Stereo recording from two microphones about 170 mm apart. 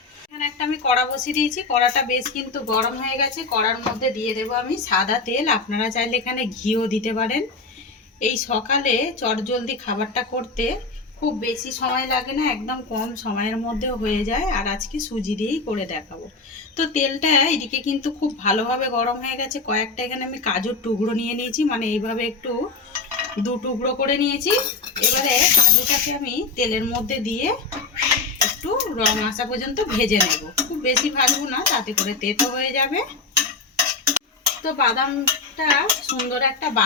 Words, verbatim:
এখানে একটা আমি কড়া বসিয়ে দিয়েছি, কড়াটা বেশ কিন্তু গরম হয়ে গেছে। কড়ার মধ্যে দিয়ে দেবো আমি সাদা তেল, আপনারা চাইলে এখানে ঘিও দিতে পারেন। এই সকালে চটজলদি খাবারটা করতে খুব বেশি সময় লাগে না, একদম কম সময়ের মধ্যেও হয়ে যায়। আর আজকে সুজি দিয়েই করে দেখাবো। তো তেলটা এদিকে কিন্তু খুব ভালোভাবে গরম হয়ে গেছে। কয়েকটা এখানে আমি কাজুর টুকরো নিয়ে নিয়েছি, মানে এইভাবে একটু দু টুকরো করে নিয়েছি। এবারে কাজুটাকে আমি তেলের মধ্যে দিয়ে একটু রং আসা পর্যন্ত ভেজে নেব। খুব বেশি ভাজবো না, তাতে করে তেতো হয়ে যাবে। তো বাদামটা সুন্দর একটা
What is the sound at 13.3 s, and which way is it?
Speech, 50° left (ahead or behind).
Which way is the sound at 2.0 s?
60° left (ahead or behind).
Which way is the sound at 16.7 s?
45° left (ahead or behind).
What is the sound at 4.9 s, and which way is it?
Speech, 50° left (ahead or behind).